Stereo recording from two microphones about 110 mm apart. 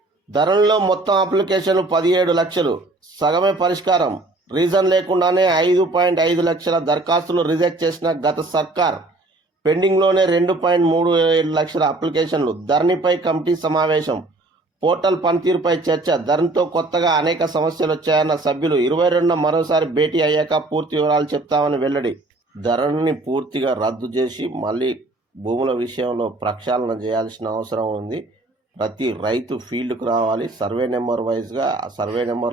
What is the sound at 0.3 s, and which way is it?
A man's voice, 40° right (ahead or behind).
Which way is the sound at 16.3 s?
40° right (ahead or behind).